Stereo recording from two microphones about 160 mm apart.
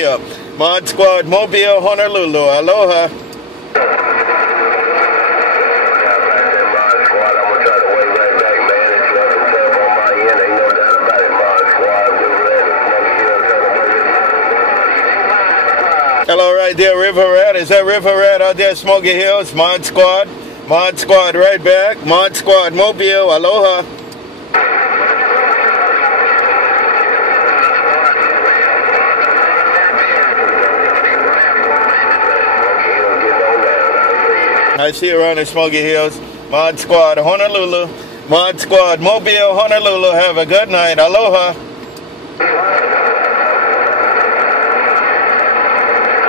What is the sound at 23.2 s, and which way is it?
Speech, 40° left (ahead or behind).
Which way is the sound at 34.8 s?
40° left (ahead or behind).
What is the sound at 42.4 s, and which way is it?
Radio, 45° left (ahead or behind).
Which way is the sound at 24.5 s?
50° left (ahead or behind).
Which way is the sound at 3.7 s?
45° left (ahead or behind).